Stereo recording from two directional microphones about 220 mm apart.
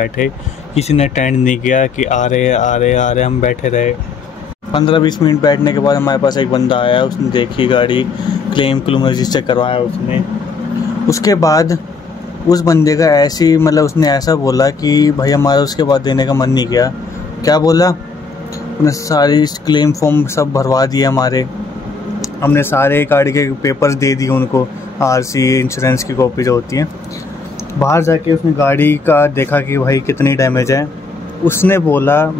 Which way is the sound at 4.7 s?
20° left (ahead or behind).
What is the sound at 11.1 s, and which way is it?
A man's voice, 15° left (ahead or behind).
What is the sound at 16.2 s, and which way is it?
Speech, 15° left (ahead or behind).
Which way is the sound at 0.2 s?
40° left (ahead or behind).